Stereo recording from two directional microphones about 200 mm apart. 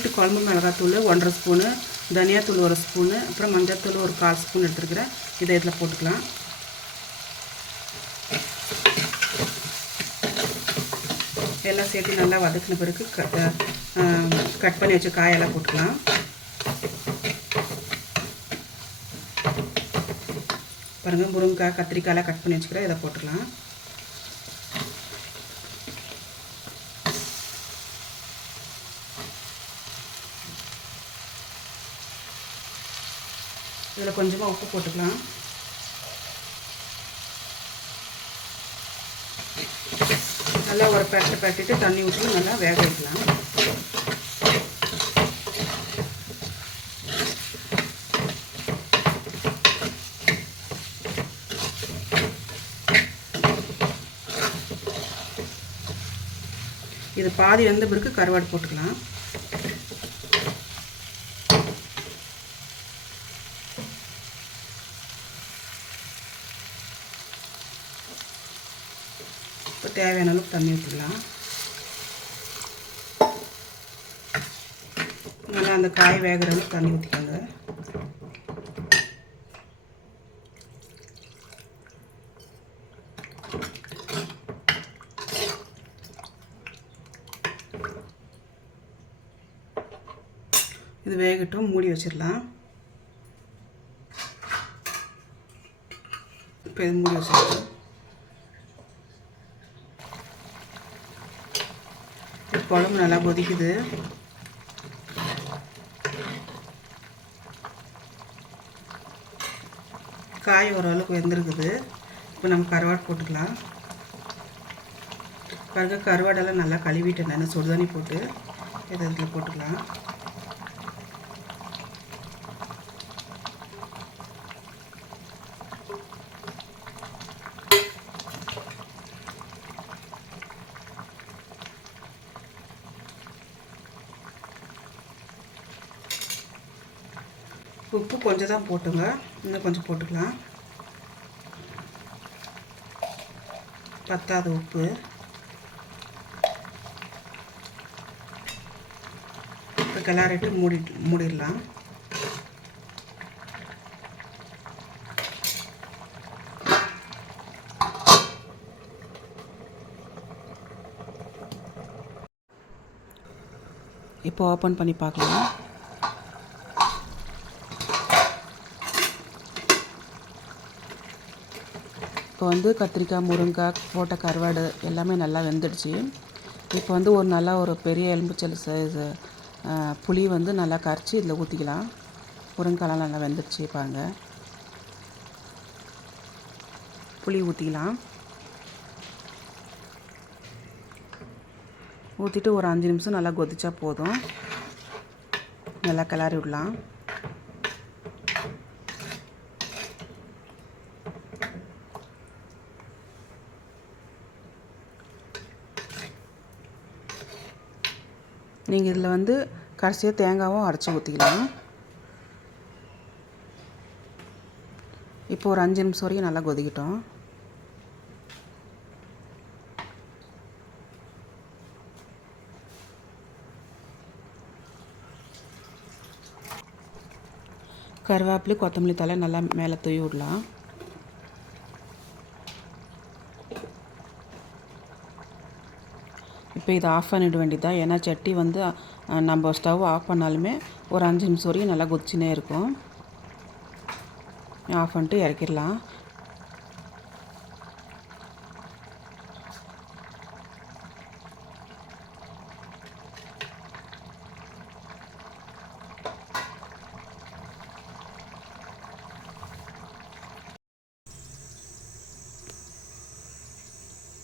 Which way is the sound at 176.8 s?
20° left (ahead or behind).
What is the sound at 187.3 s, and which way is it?
Speech, 10° left (ahead or behind).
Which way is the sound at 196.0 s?
15° left (ahead or behind).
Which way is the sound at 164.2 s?
35° left (ahead or behind).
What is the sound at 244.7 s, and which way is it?
Speech, 25° left (ahead or behind).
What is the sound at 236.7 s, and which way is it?
Speech, 25° left (ahead or behind).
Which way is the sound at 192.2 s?
10° left (ahead or behind).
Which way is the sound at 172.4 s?
20° left (ahead or behind).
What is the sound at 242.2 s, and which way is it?
Speech, 25° left (ahead or behind).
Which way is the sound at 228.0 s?
35° left (ahead or behind).